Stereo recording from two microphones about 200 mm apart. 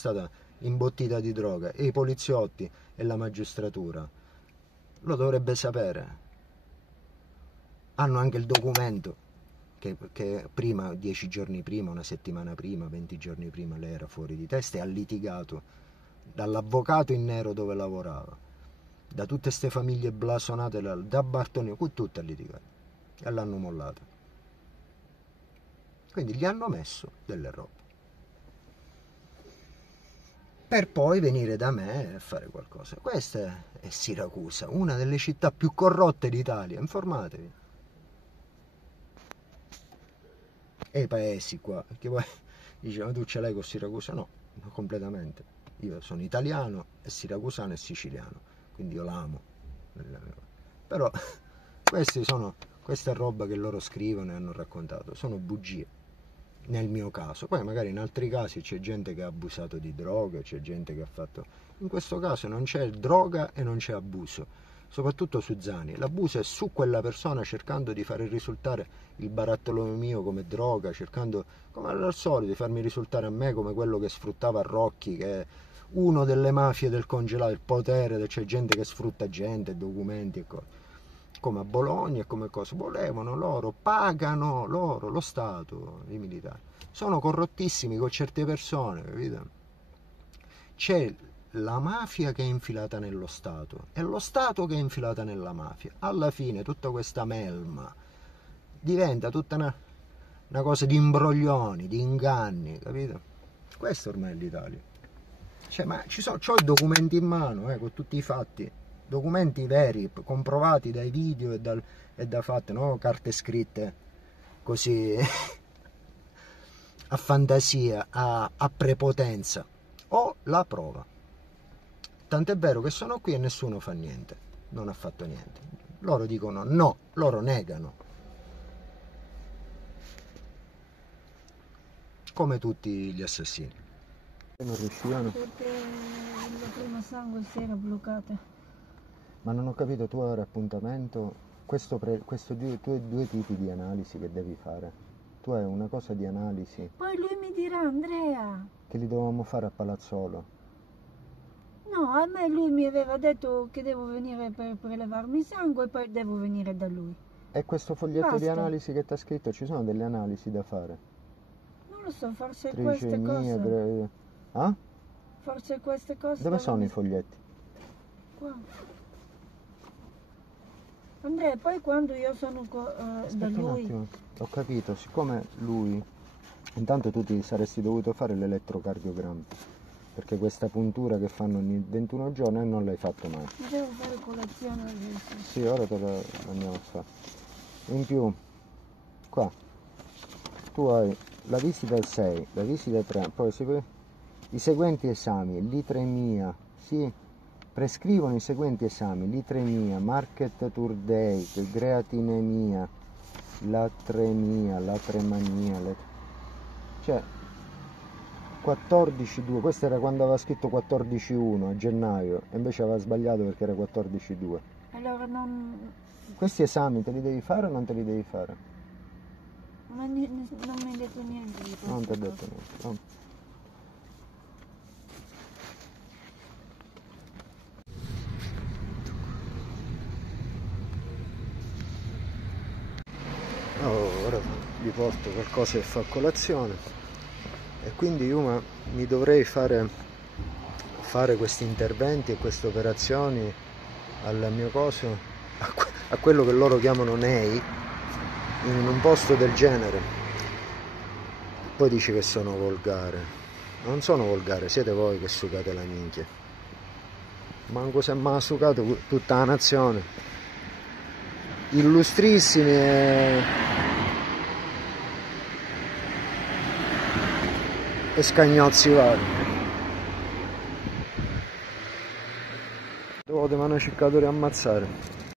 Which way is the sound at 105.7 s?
10° left (ahead or behind).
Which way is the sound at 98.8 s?
Centre (ahead or behind).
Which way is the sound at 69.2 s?
Centre (ahead or behind).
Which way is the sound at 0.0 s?
Centre (ahead or behind).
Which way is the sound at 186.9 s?
15° right (ahead or behind).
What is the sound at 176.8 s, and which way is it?
Speech, 10° right (ahead or behind).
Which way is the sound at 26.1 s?
Centre (ahead or behind).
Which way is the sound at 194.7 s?
10° right (ahead or behind).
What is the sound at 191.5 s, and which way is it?
Speech, 10° right (ahead or behind).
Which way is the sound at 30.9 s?
Centre (ahead or behind).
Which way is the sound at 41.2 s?
Centre (ahead or behind).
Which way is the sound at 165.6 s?
25° right (ahead or behind).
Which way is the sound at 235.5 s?
10° left (ahead or behind).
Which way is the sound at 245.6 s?
15° left (ahead or behind).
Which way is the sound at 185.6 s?
30° right (ahead or behind).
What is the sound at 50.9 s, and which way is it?
Speech, centre (ahead or behind).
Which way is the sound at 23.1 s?
Centre (ahead or behind).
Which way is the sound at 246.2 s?
5° left (ahead or behind).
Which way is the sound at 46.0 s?
Centre (ahead or behind).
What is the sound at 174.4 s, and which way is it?
Speech, 20° right (ahead or behind).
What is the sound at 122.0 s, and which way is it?
Speech, centre (ahead or behind).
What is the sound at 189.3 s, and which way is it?
Speech, 25° right (ahead or behind).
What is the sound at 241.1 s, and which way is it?
Speech, 10° left (ahead or behind).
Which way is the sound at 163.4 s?
25° right (ahead or behind).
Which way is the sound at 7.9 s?
Centre (ahead or behind).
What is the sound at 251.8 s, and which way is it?
Speech, 10° left (ahead or behind).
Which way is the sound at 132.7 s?
Centre (ahead or behind).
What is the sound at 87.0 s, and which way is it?
Speech, centre (ahead or behind).